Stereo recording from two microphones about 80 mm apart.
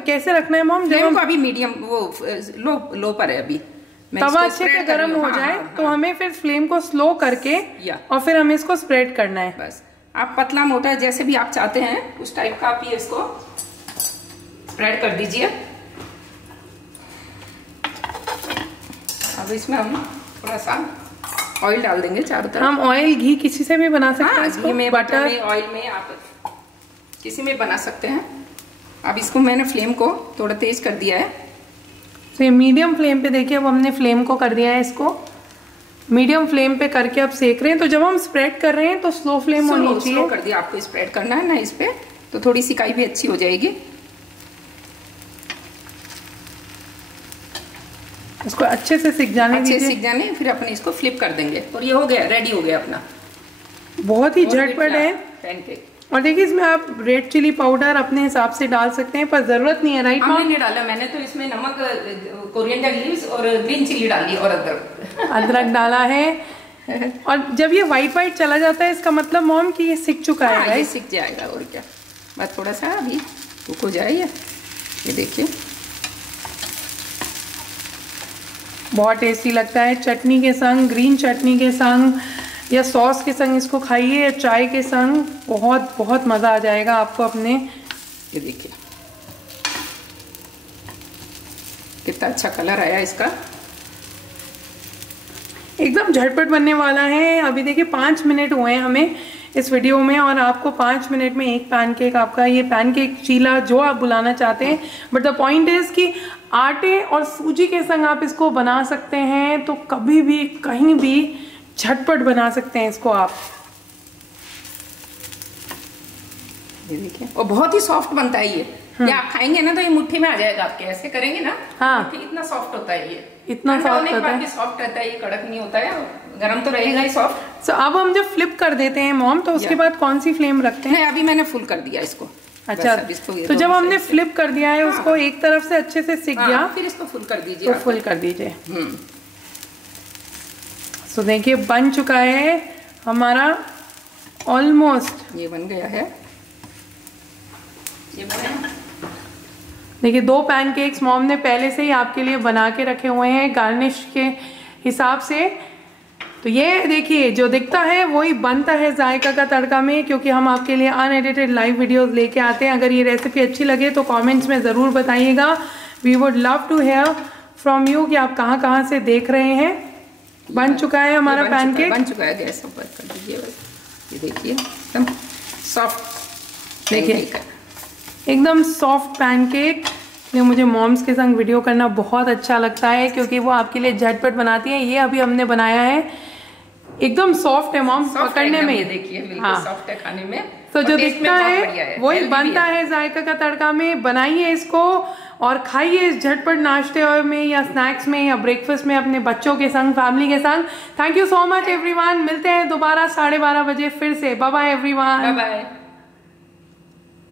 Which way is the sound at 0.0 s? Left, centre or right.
Centre.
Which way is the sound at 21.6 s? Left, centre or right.
Left.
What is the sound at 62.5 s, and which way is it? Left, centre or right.
A woman's voice, centre.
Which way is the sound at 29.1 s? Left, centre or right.
Left.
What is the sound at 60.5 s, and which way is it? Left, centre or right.
A woman's voice, left.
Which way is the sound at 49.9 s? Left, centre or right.
Left.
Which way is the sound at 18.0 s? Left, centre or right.
Centre.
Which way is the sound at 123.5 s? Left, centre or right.
Centre.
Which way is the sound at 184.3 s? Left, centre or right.
Centre.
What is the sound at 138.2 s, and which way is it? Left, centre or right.
A woman's voice, centre.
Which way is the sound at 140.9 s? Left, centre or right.
Centre.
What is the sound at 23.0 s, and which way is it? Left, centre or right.
A woman's voice, centre.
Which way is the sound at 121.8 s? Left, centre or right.
Centre.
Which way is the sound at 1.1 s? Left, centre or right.
Left.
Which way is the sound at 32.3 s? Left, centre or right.
Centre.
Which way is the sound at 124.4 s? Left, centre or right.
Centre.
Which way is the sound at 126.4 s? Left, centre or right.
Centre.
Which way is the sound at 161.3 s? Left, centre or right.
Centre.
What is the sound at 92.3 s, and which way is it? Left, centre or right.
A woman's voice, left.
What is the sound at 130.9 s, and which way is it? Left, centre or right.
A woman's voice, left.